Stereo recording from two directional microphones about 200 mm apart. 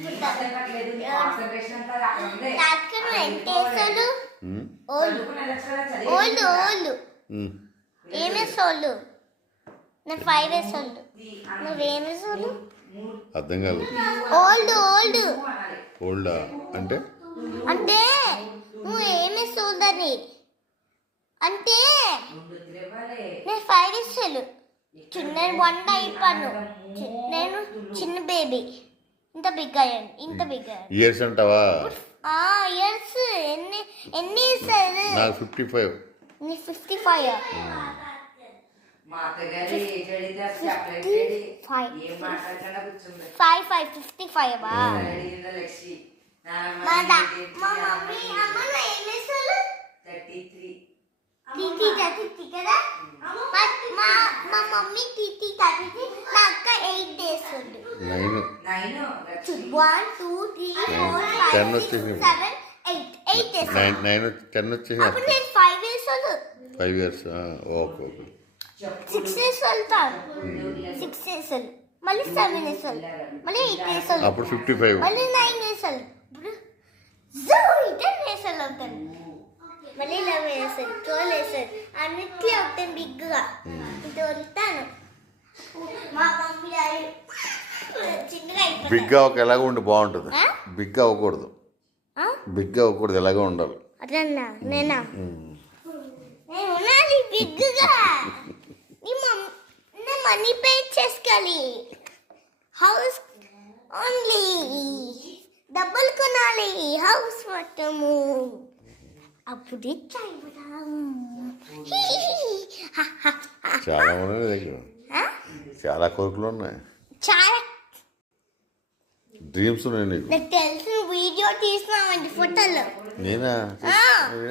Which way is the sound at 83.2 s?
30° left (ahead or behind).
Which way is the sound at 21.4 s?
20° left (ahead or behind).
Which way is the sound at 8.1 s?
5° left (ahead or behind).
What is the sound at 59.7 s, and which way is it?
A child's voice, 15° left (ahead or behind).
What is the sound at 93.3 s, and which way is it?
Speech, 25° left (ahead or behind).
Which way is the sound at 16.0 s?
45° left (ahead or behind).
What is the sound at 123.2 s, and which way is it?
Speech, 20° left (ahead or behind).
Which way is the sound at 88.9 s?
5° right (ahead or behind).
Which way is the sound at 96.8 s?
30° left (ahead or behind).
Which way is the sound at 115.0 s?
10° left (ahead or behind).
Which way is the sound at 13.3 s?
45° left (ahead or behind).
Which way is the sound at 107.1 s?
5° left (ahead or behind).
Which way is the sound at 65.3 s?
25° left (ahead or behind).